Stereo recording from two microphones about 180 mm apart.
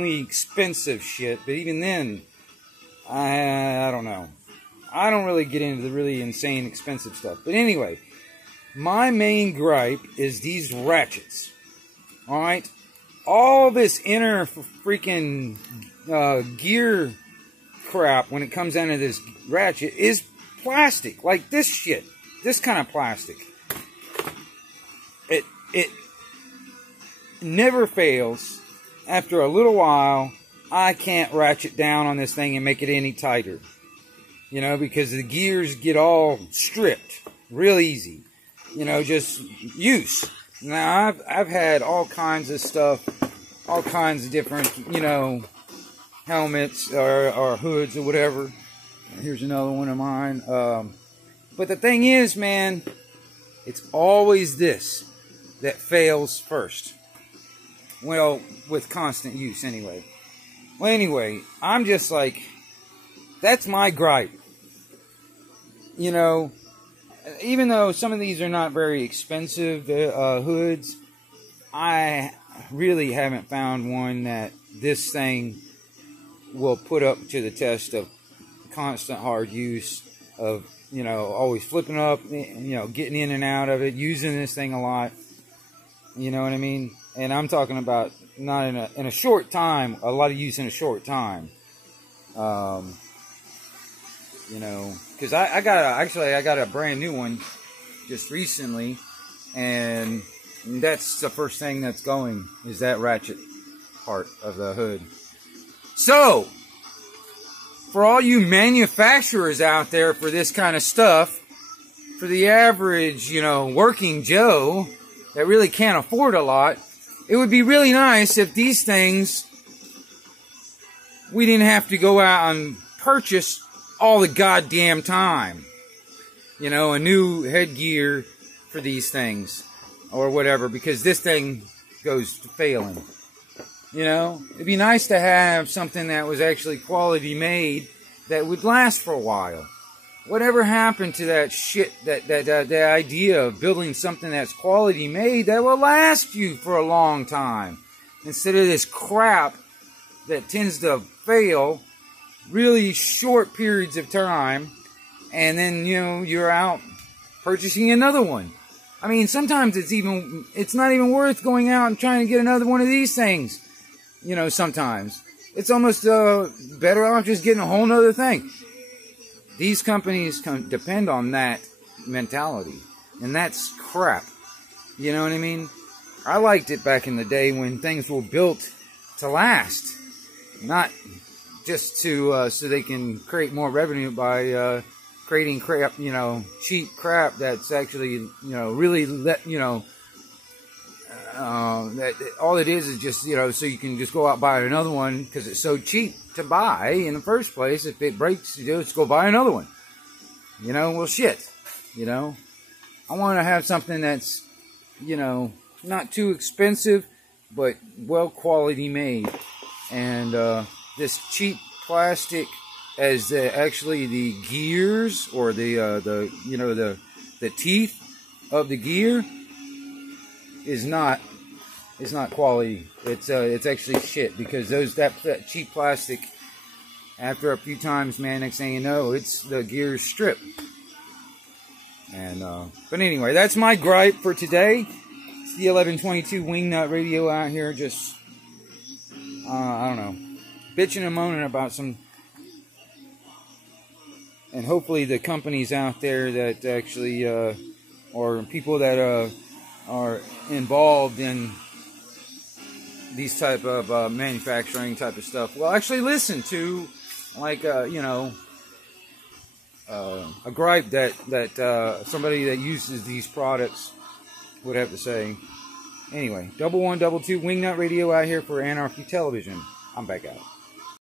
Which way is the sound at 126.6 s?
10° left (ahead or behind).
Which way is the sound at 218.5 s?
10° left (ahead or behind).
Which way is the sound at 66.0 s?
Centre (ahead or behind).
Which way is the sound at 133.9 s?
10° left (ahead or behind).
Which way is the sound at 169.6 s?
Centre (ahead or behind).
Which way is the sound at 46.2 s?
5° right (ahead or behind).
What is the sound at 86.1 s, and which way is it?
Speech, 10° left (ahead or behind).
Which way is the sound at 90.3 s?
15° left (ahead or behind).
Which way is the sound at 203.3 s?
10° left (ahead or behind).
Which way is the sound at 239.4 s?
15° left (ahead or behind).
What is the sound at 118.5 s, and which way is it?
Speech, 15° left (ahead or behind).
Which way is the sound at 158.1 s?
15° left (ahead or behind).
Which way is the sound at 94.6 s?
15° left (ahead or behind).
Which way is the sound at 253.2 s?
10° left (ahead or behind).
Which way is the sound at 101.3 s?
Centre (ahead or behind).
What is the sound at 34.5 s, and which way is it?
Speech, 10° left (ahead or behind).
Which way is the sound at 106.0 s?
10° left (ahead or behind).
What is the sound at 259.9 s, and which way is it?
Speech, 10° left (ahead or behind).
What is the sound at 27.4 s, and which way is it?
Speech, 10° left (ahead or behind).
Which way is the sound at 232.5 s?
15° left (ahead or behind).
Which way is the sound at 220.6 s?
5° left (ahead or behind).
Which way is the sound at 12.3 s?
10° left (ahead or behind).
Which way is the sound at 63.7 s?
15° left (ahead or behind).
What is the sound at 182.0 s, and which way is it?
Speech, 15° left (ahead or behind).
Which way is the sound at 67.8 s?
Centre (ahead or behind).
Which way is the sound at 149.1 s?
Centre (ahead or behind).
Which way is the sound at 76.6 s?
10° left (ahead or behind).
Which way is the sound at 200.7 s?
10° left (ahead or behind).